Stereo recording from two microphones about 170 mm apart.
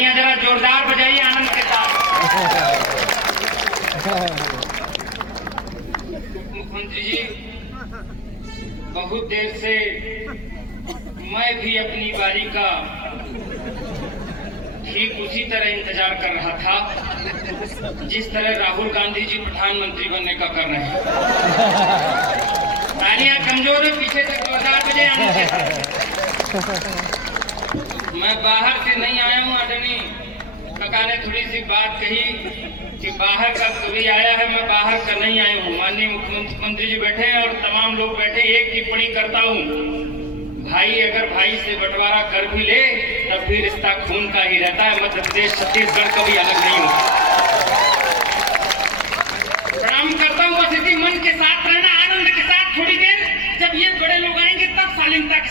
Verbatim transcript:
जरा जोरदार बजाइए आनंद के साथ। मुख्यमंत्री जी, बहुत देर से मैं भी अपनी बारी का ठीक उसी तरह इंतजार कर रहा था जिस तरह राहुल गांधी जी प्रधानमंत्री बनने का कर रहे हैं। तालियां कमजोर है, पीछे से जोरदार बजाइए आनंद के साथ। मैं बाहर से नहीं आया हूँ आदरणीय काका ने थोड़ी सी बात कही कि बाहर का कभी आया है, मैं बाहर का नहीं आया हूँ। माननीय मुख्यमंत्री जी बैठे हैं और तमाम लोग बैठे, एक टिप्पणी करता हूँ, भाई अगर भाई से बंटवारा कर भी ले तब भी रिश्ता खून का ही रहता है। मध्य प्रदेश छत्तीसगढ़ कभी अलग नहीं होता। प्रणाम करता हूँ, बस इसी मन के साथ रहना, आनंद के साथ थोड़ी देर, जब ये बड़े लोग आएंगे तब शालीनता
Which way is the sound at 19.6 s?
55° right (ahead or behind).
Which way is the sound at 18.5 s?
55° right (ahead or behind).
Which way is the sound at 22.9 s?
55° right (ahead or behind).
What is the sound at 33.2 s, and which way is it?
Speech, 60° right (ahead or behind).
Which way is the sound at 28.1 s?
55° right (ahead or behind).